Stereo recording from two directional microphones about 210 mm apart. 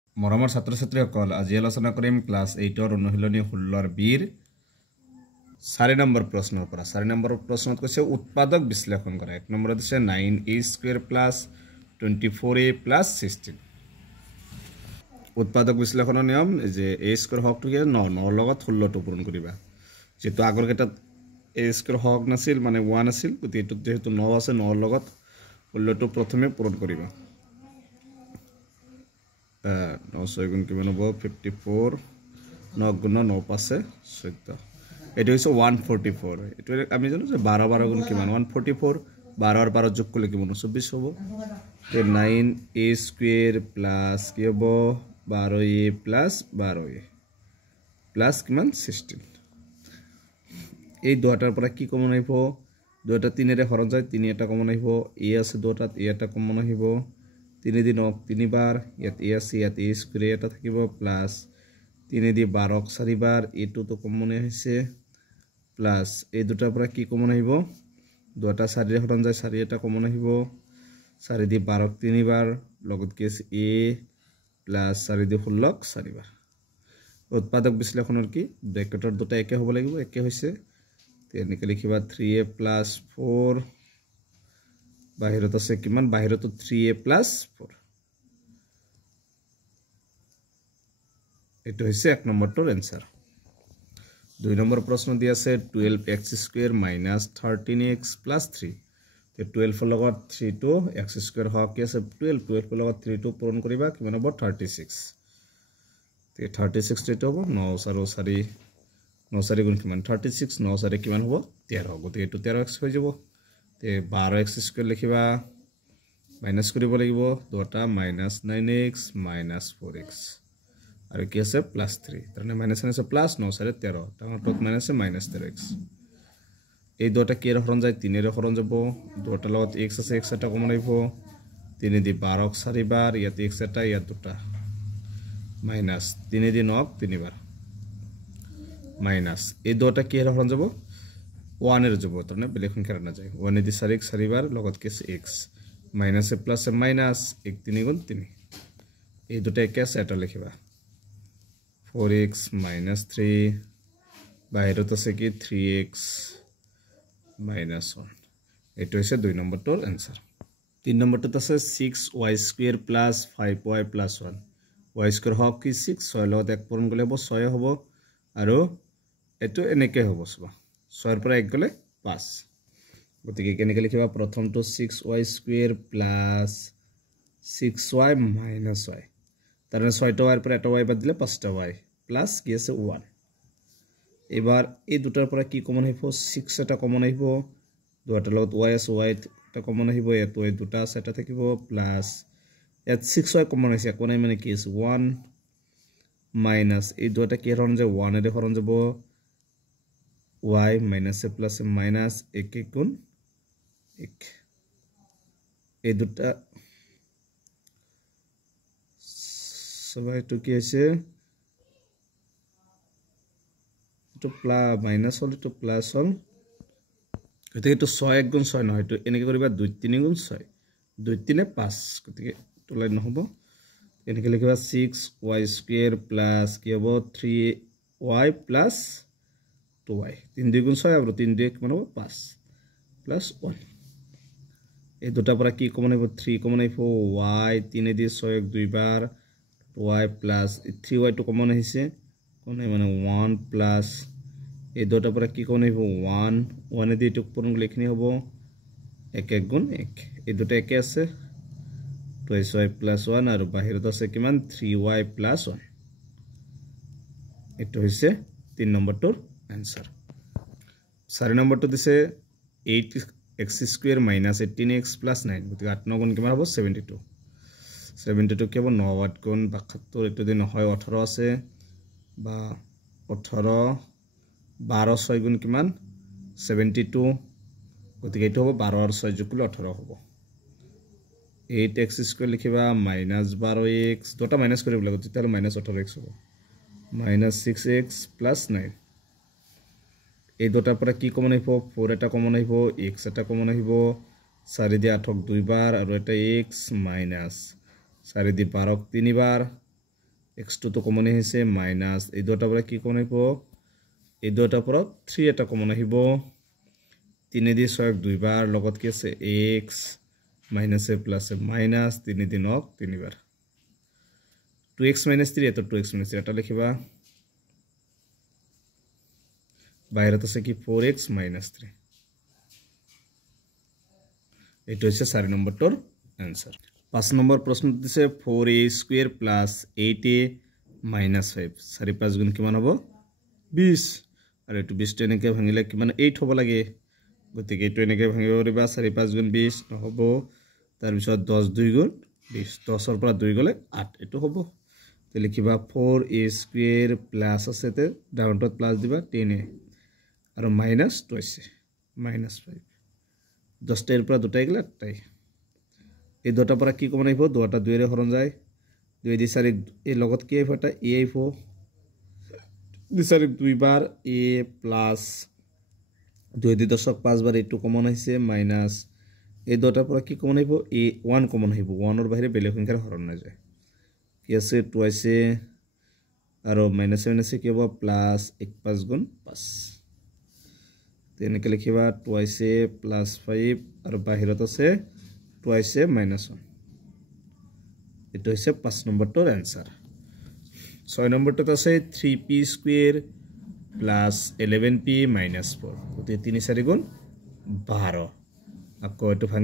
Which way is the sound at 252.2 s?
55° right (ahead or behind).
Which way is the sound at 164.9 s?
60° right (ahead or behind).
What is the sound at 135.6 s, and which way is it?
Speech, 55° right (ahead or behind).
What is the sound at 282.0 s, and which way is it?
Speech, 60° right (ahead or behind).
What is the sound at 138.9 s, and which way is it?
Speech, 55° right (ahead or behind).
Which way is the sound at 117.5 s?
55° right (ahead or behind).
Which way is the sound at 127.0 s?
55° right (ahead or behind).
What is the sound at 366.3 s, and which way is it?
Speech, 50° right (ahead or behind).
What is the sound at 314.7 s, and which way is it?
Speech, 60° right (ahead or behind).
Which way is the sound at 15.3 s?
60° right (ahead or behind).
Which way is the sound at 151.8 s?
55° right (ahead or behind).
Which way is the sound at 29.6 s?
60° right (ahead or behind).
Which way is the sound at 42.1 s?
55° right (ahead or behind).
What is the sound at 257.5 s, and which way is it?
Speech, 60° right (ahead or behind).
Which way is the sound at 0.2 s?
55° right (ahead or behind).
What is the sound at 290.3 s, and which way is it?
Speech, 55° right (ahead or behind).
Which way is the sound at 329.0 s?
60° right (ahead or behind).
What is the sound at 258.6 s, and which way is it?
Speech, 55° right (ahead or behind).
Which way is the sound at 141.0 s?
55° right (ahead or behind).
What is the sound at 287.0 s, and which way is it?
Speech, 55° right (ahead or behind).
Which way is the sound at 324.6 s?
55° right (ahead or behind).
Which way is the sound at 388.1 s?
55° right (ahead or behind).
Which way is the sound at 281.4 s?
60° right (ahead or behind).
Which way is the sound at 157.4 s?
55° right (ahead or behind).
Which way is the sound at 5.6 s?
55° right (ahead or behind).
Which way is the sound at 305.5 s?
55° right (ahead or behind).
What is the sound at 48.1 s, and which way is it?
Speech, 55° right (ahead or behind).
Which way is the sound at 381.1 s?
55° right (ahead or behind).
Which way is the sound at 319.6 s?
55° right (ahead or behind).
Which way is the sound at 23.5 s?
60° right (ahead or behind).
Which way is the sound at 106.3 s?
60° right (ahead or behind).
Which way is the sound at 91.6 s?
55° right (ahead or behind).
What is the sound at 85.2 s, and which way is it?
Speech, 60° right (ahead or behind).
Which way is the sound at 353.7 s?
55° right (ahead or behind).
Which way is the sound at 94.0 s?
60° right (ahead or behind).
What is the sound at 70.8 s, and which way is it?
Speech, 55° right (ahead or behind).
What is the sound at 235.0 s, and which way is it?
Speech, 60° right (ahead or behind).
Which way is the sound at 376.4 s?
55° right (ahead or behind).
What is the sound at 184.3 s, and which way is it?
Speech, 50° right (ahead or behind).